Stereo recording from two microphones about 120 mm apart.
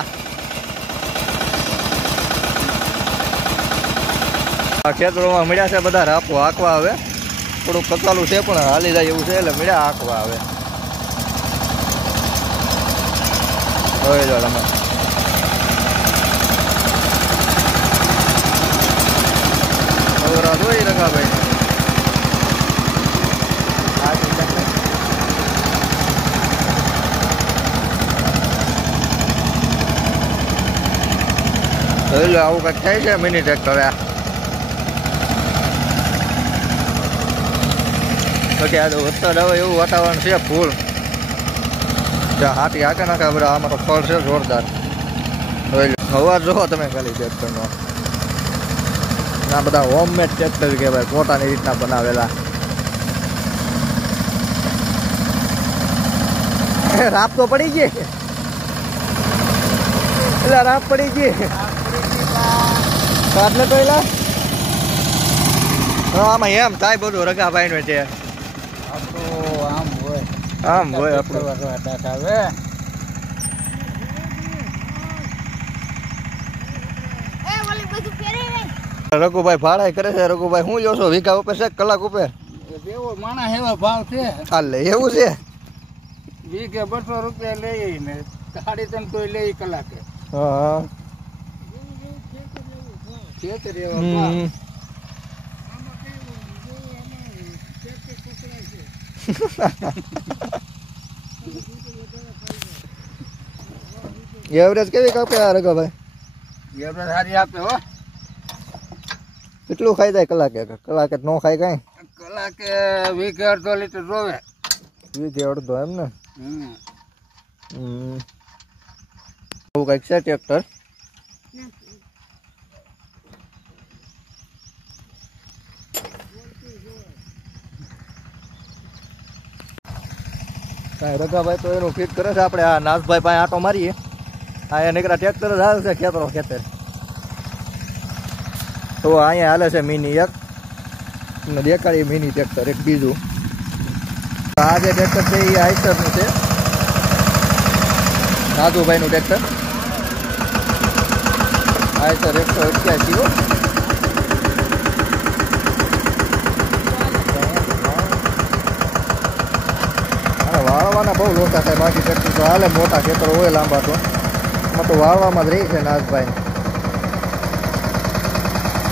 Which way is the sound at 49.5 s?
Centre (ahead or behind).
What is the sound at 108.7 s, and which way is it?
Vehicle, 60° right (ahead or behind).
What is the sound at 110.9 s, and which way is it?
Speech, 30° left (ahead or behind).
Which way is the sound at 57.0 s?
25° left (ahead or behind).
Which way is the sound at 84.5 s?
Centre (ahead or behind).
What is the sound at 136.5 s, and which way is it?
Vehicle, 40° right (ahead or behind).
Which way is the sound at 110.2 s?
15° left (ahead or behind).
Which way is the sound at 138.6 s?
10° left (ahead or behind).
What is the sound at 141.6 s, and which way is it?
Speech, 65° left (ahead or behind).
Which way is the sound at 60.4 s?
15° left (ahead or behind).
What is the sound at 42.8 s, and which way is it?
Speech, centre (ahead or behind).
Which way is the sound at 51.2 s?
Centre (ahead or behind).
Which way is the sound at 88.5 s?
25° right (ahead or behind).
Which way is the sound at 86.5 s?
15° right (ahead or behind).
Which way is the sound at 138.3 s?
5° right (ahead or behind).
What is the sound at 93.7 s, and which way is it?
Speech, 80° left.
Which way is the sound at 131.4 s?
Centre (ahead or behind).